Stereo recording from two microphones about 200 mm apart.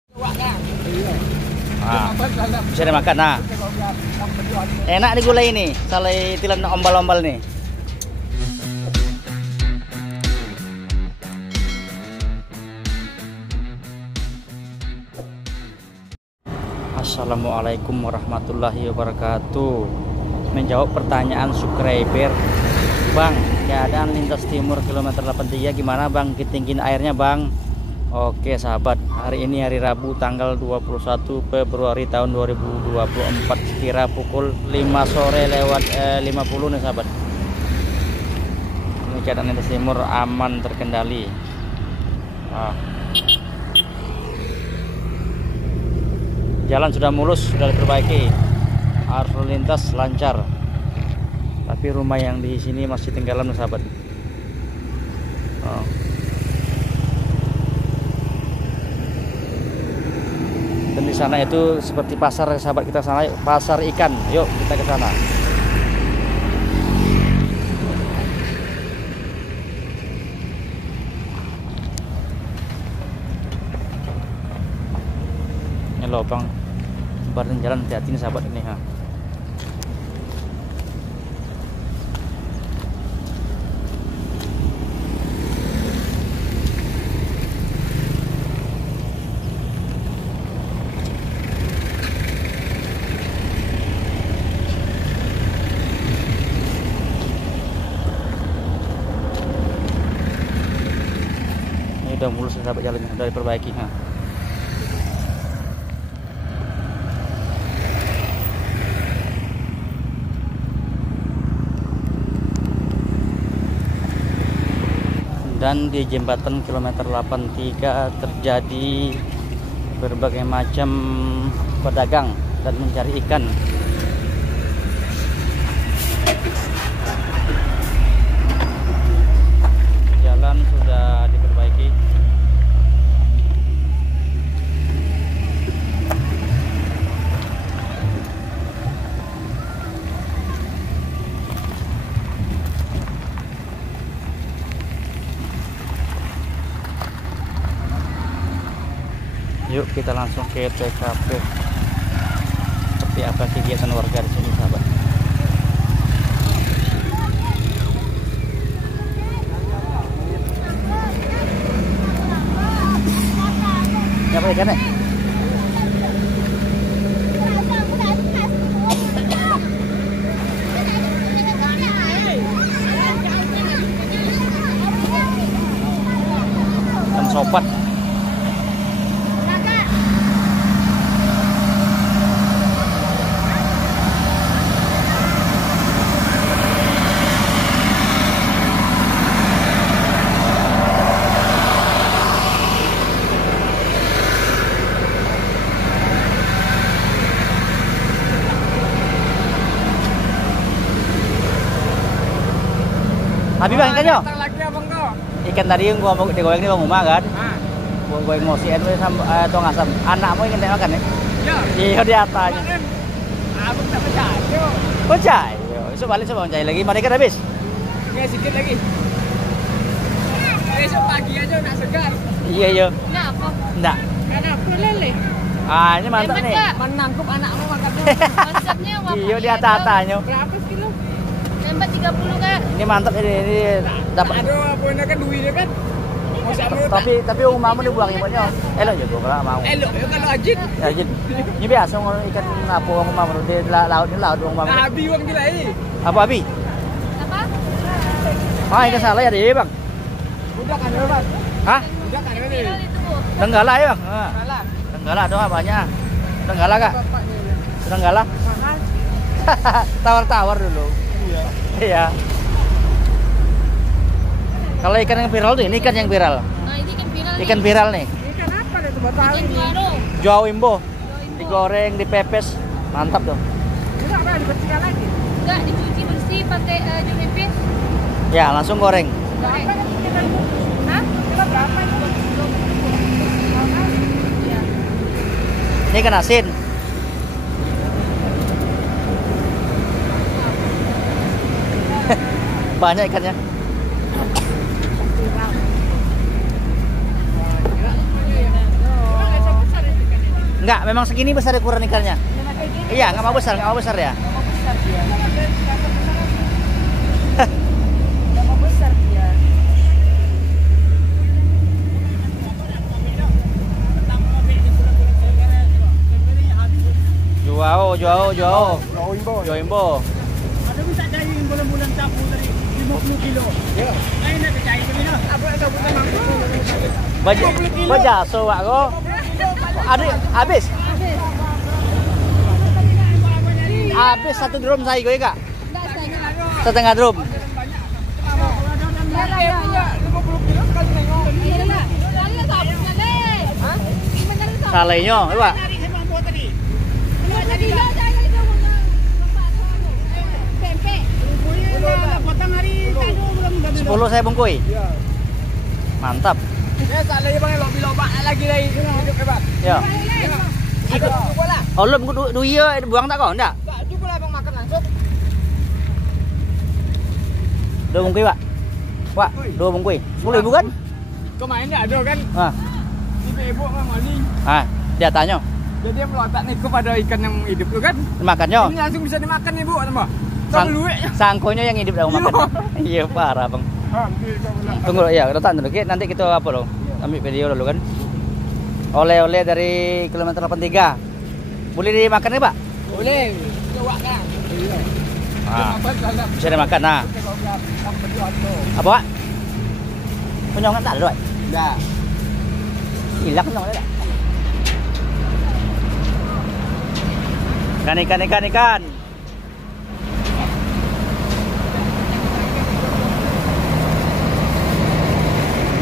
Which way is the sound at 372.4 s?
10° left (ahead or behind).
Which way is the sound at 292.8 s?
Centre (ahead or behind).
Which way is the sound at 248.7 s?
5° left (ahead or behind).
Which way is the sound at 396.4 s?
Centre (ahead or behind).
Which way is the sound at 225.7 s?
5° right (ahead or behind).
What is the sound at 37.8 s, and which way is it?
Waves, 60° left (ahead or behind).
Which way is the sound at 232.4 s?
Centre (ahead or behind).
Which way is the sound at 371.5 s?
35° left (ahead or behind).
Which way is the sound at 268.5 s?
55° right (ahead or behind).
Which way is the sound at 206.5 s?
5° left (ahead or behind).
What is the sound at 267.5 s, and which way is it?
Speech, centre (ahead or behind).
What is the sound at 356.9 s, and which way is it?
Speech, 15° left (ahead or behind).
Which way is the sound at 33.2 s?
60° left (ahead or behind).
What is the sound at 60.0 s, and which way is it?
Vehicle, 55° left (ahead or behind).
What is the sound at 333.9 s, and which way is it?
Speech, 20° left (ahead or behind).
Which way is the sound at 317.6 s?
5° left (ahead or behind).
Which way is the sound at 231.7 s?
15° right (ahead or behind).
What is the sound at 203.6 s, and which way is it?
Speech, 5° left (ahead or behind).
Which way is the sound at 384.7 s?
5° left (ahead or behind).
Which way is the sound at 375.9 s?
20° left (ahead or behind).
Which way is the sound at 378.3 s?
5° right (ahead or behind).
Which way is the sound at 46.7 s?
Centre (ahead or behind).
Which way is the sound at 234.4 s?
45° left (ahead or behind).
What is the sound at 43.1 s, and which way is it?
Vehicle, 25° right (ahead or behind).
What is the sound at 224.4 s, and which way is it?
Speech, 50° right (ahead or behind).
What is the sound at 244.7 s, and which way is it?
Speech, 50° left (ahead or behind).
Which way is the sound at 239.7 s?
50° left (ahead or behind).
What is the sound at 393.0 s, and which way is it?
Speech, 30° left (ahead or behind).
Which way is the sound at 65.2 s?
55° left (ahead or behind).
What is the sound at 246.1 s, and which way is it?
Speech, centre (ahead or behind).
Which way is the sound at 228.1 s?
Centre (ahead or behind).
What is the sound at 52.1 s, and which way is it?
Speech, 5° right (ahead or behind).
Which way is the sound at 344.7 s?
5° left (ahead or behind).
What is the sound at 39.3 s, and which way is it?
Speech, centre (ahead or behind).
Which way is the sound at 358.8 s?
40° left (ahead or behind).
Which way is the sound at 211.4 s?
5° left (ahead or behind).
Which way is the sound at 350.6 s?
40° left (ahead or behind).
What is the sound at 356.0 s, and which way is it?
Speech, centre (ahead or behind).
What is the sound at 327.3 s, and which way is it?
Speech, 5° right (ahead or behind).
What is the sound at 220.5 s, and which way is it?
Vehicle, 55° left (ahead or behind).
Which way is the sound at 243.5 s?
15° left (ahead or behind).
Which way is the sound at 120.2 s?
10° left (ahead or behind).